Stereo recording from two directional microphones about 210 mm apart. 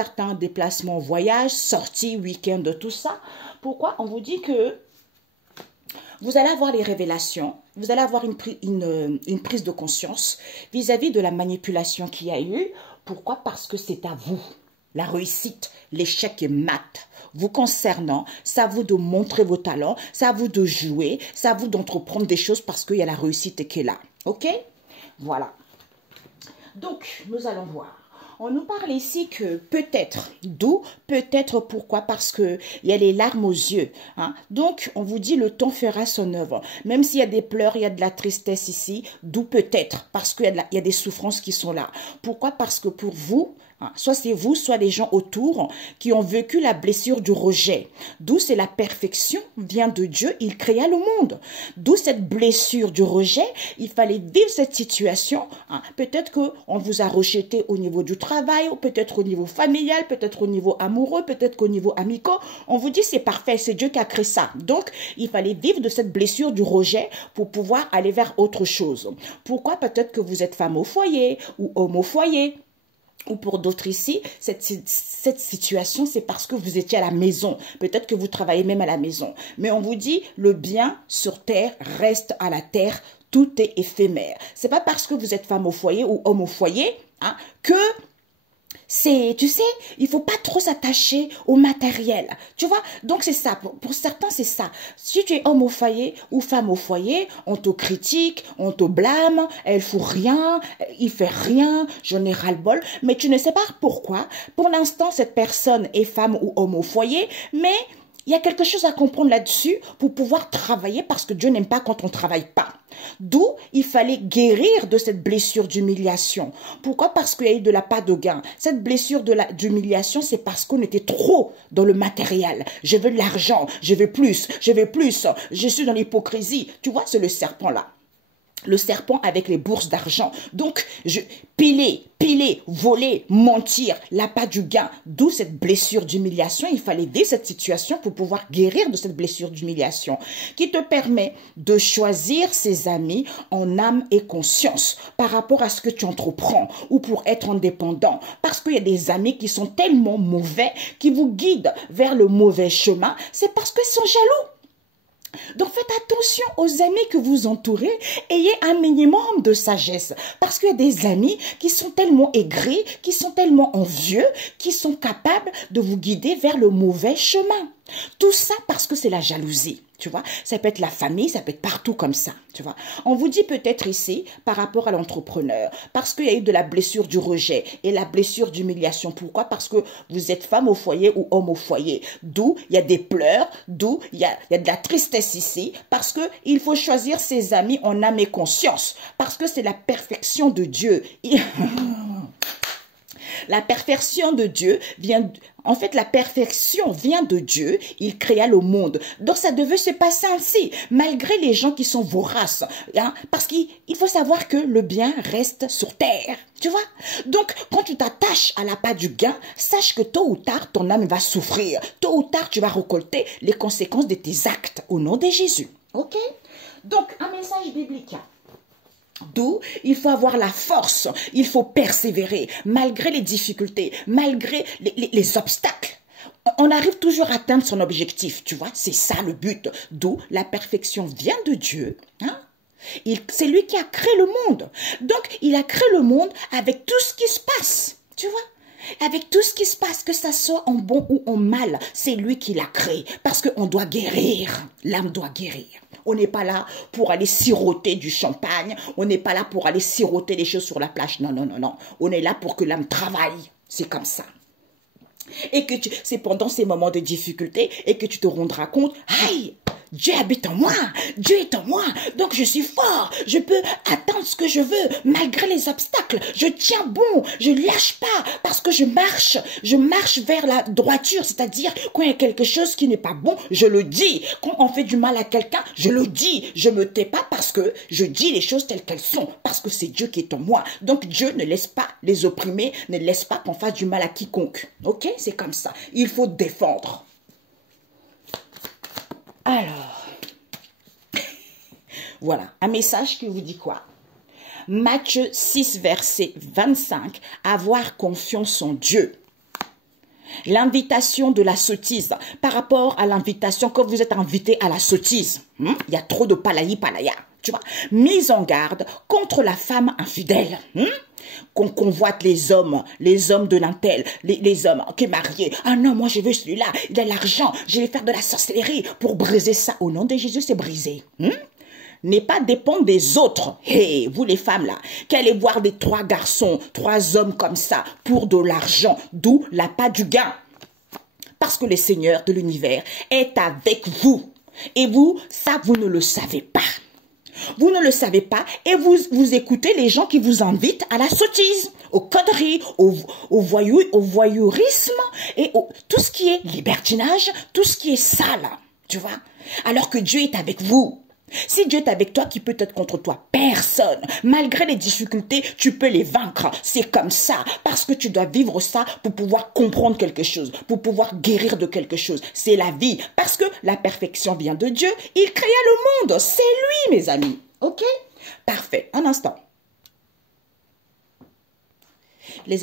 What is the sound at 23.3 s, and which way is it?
Speech, 35° right (ahead or behind).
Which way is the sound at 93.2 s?
40° right (ahead or behind).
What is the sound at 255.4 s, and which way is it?
Speech, 50° right (ahead or behind).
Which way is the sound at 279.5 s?
40° right (ahead or behind).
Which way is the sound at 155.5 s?
40° right (ahead or behind).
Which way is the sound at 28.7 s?
20° right (ahead or behind).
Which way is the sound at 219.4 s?
50° right (ahead or behind).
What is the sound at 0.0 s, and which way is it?
Speech, 40° right (ahead or behind).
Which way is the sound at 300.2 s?
35° right (ahead or behind).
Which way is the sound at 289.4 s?
35° right (ahead or behind).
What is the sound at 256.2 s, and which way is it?
Speech, 35° right (ahead or behind).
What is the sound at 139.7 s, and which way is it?
Speech, 40° right (ahead or behind).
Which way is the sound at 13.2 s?
20° right (ahead or behind).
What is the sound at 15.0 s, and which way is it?
Speech, 40° right (ahead or behind).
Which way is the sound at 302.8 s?
35° right (ahead or behind).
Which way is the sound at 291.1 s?
50° right (ahead or behind).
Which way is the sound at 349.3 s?
40° right (ahead or behind).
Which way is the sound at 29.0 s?
40° right (ahead or behind).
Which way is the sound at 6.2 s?
45° right (ahead or behind).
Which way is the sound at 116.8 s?
40° right (ahead or behind).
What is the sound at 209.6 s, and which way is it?
Speech, 40° right (ahead or behind).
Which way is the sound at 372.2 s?
40° right (ahead or behind).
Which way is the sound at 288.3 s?
20° right (ahead or behind).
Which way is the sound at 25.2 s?
20° right (ahead or behind).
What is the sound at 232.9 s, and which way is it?
Speech, 40° right (ahead or behind).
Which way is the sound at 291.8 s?
35° right (ahead or behind).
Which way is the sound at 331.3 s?
35° right (ahead or behind).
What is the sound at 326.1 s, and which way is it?
A woman's voice, 35° right (ahead or behind).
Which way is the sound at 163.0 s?
40° right (ahead or behind).